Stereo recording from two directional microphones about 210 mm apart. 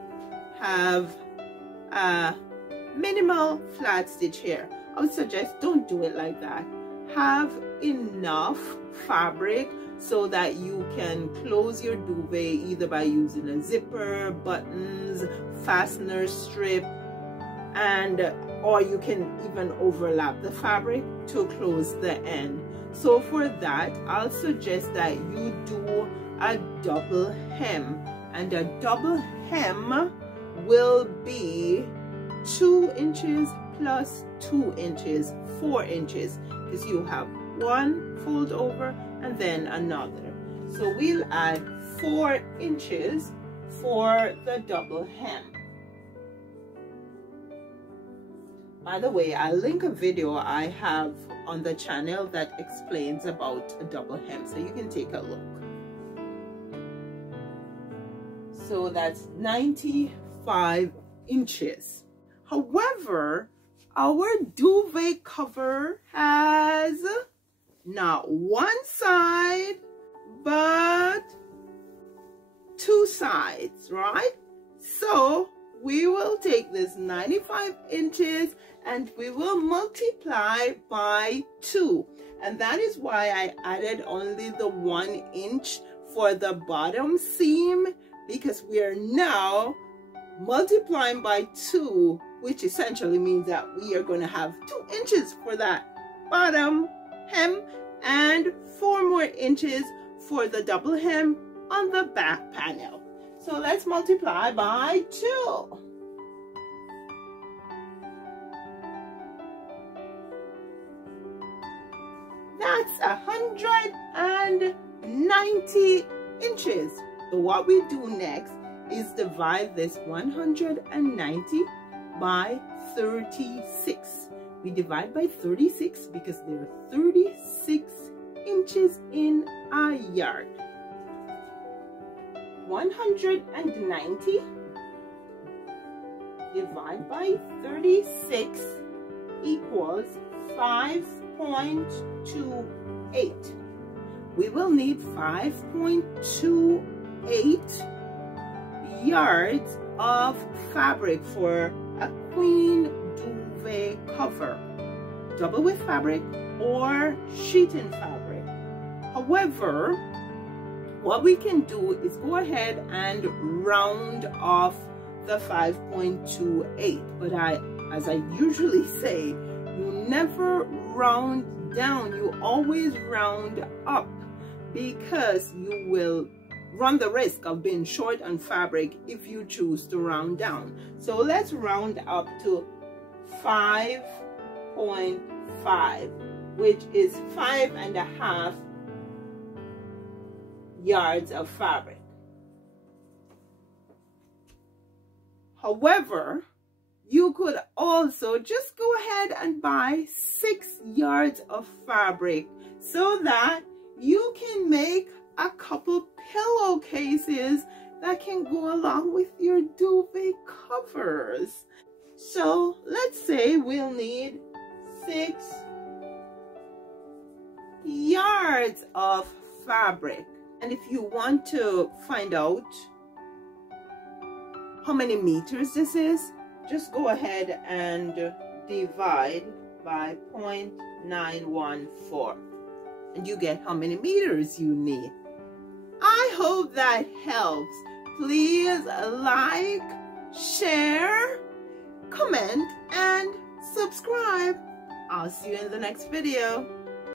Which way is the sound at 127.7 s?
5° left (ahead or behind).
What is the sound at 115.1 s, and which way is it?
Speech, 5° left (ahead or behind).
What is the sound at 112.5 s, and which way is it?
Music, 5° left (ahead or behind).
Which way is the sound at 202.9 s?
10° left (ahead or behind).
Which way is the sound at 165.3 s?
Centre (ahead or behind).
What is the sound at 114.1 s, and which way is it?
Music, 5° right (ahead or behind).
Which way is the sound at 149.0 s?
5° left (ahead or behind).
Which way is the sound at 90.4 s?
Centre (ahead or behind).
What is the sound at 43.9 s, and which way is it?
Speech, 10° right (ahead or behind).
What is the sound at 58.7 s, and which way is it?
Speech, 15° right (ahead or behind).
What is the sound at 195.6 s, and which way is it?
Speech, 5° left (ahead or behind).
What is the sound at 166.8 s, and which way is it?
Music, 5° left (ahead or behind).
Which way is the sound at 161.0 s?
5° left (ahead or behind).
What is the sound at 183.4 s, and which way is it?
Speech, 5° right (ahead or behind).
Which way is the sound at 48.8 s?
5° right (ahead or behind).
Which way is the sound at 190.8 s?
10° right (ahead or behind).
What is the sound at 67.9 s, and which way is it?
A woman's voice, 5° left (ahead or behind).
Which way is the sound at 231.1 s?
5° right (ahead or behind).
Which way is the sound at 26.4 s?
5° left (ahead or behind).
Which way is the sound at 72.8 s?
5° left (ahead or behind).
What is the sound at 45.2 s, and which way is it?
Music, 15° right (ahead or behind).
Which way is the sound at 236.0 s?
Centre (ahead or behind).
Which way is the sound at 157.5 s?
5° left (ahead or behind).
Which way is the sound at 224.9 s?
Centre (ahead or behind).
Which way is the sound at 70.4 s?
5° left (ahead or behind).